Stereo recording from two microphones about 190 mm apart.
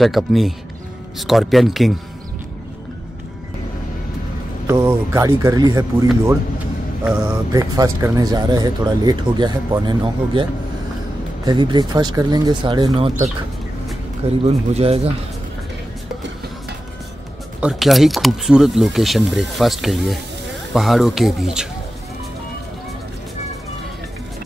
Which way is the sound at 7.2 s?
20° right (ahead or behind).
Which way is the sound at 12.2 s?
25° right (ahead or behind).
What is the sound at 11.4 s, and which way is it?
Speech, 25° right (ahead or behind).